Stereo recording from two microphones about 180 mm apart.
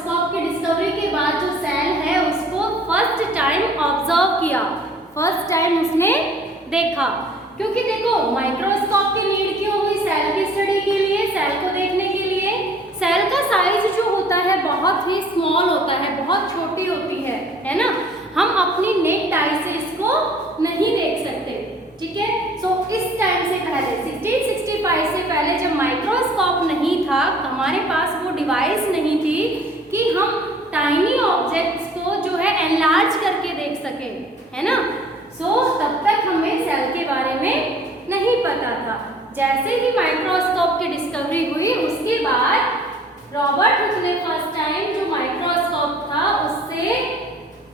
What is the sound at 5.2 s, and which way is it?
A woman's voice, 15° left (ahead or behind).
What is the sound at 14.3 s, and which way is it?
A woman's voice, 20° left (ahead or behind).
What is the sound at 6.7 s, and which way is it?
A woman's voice, 5° right (ahead or behind).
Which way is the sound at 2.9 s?
5° right (ahead or behind).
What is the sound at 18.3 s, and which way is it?
A woman's voice, 10° right (ahead or behind).